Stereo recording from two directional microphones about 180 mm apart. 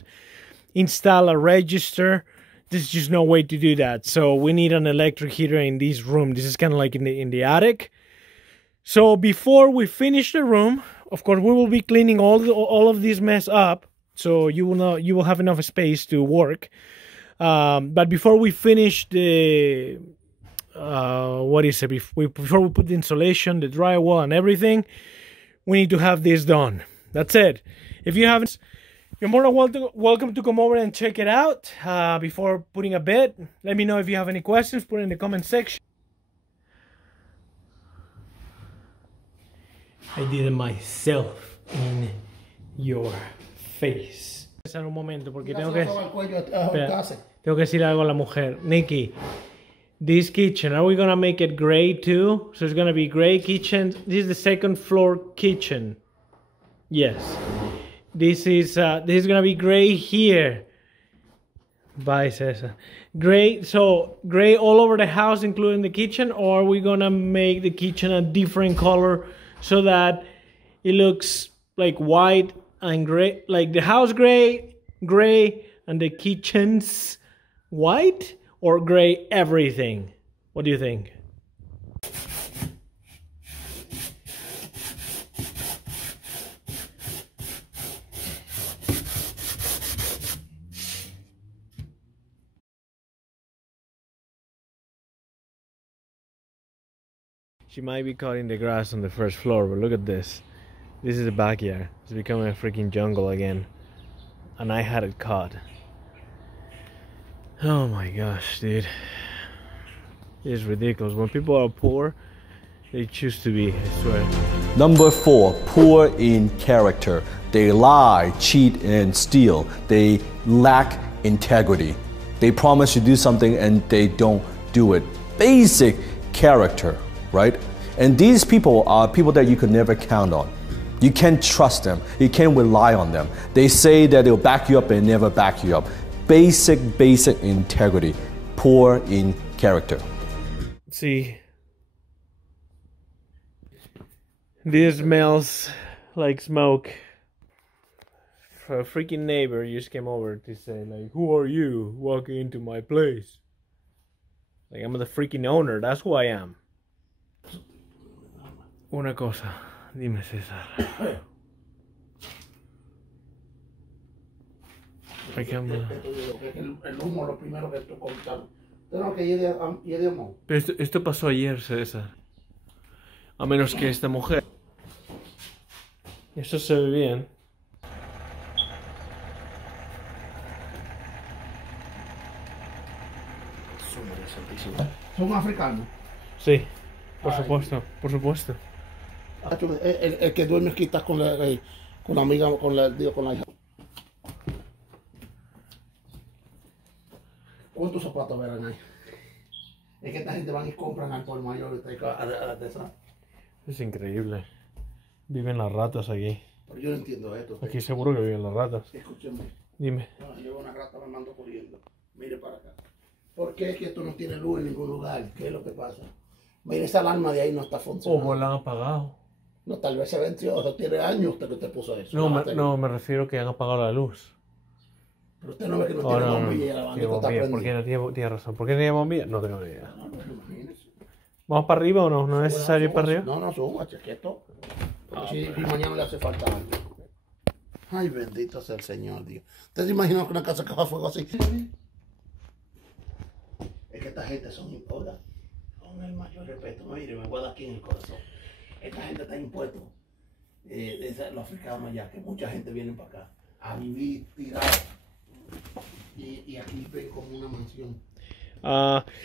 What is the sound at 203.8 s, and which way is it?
Speech, 10° right (ahead or behind).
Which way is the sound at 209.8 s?
15° right (ahead or behind).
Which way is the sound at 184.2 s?
50° left (ahead or behind).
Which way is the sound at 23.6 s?
5° left (ahead or behind).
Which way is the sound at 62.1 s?
5° right (ahead or behind).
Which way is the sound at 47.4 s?
Centre (ahead or behind).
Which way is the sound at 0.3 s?
Centre (ahead or behind).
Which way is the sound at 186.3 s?
Centre (ahead or behind).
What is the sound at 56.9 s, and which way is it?
Speech, 5° right (ahead or behind).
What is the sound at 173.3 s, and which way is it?
Speech, 5° right (ahead or behind).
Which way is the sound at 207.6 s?
10° left (ahead or behind).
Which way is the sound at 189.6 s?
55° right (ahead or behind).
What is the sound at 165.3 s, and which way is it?
Speech, 5° right (ahead or behind).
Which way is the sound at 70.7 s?
5° right (ahead or behind).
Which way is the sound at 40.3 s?
Centre (ahead or behind).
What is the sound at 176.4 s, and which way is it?
Speech, centre (ahead or behind).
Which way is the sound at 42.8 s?
5° right (ahead or behind).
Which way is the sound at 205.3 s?
Centre (ahead or behind).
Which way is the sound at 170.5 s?
10° left (ahead or behind).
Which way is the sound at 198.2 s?
60° right (ahead or behind).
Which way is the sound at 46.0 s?
60° left (ahead or behind).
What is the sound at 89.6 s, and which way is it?
Rub, 10° left (ahead or behind).